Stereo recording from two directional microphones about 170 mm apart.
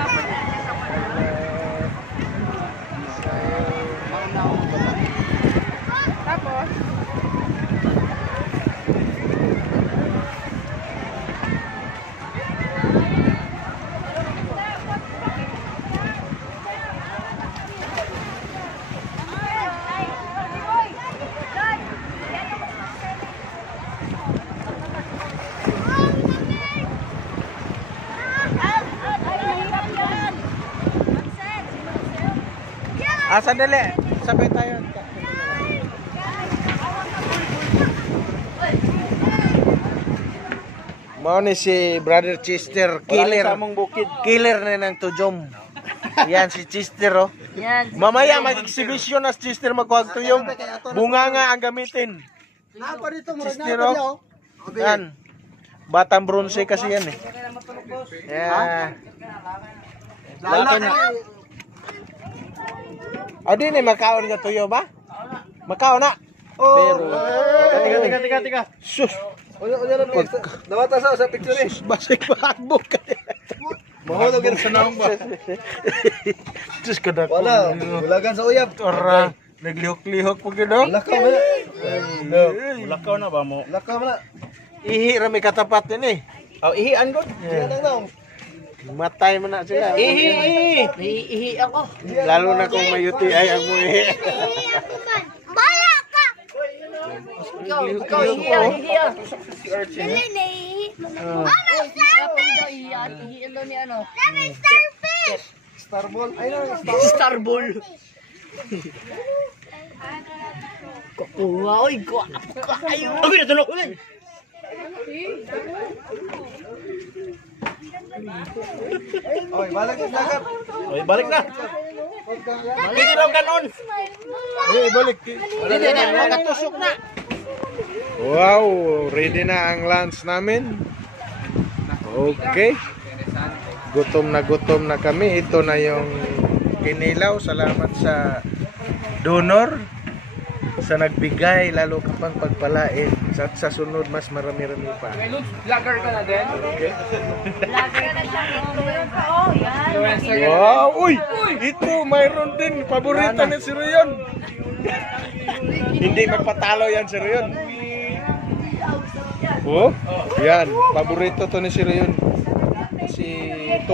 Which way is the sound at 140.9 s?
5° left (ahead or behind).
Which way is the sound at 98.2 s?
Centre (ahead or behind).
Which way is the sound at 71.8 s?
25° left (ahead or behind).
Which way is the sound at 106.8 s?
60° left (ahead or behind).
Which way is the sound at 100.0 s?
65° left (ahead or behind).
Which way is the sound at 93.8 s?
10° left (ahead or behind).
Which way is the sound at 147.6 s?
Centre (ahead or behind).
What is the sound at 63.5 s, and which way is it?
Speech, 10° left (ahead or behind).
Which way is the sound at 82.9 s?
45° left (ahead or behind).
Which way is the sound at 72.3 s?
25° left (ahead or behind).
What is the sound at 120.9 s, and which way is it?
Speech, 50° left (ahead or behind).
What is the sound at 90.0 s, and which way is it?
Speech, 60° left (ahead or behind).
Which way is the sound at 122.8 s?
55° left (ahead or behind).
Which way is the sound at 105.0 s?
75° left (ahead or behind).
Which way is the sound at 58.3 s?
10° left (ahead or behind).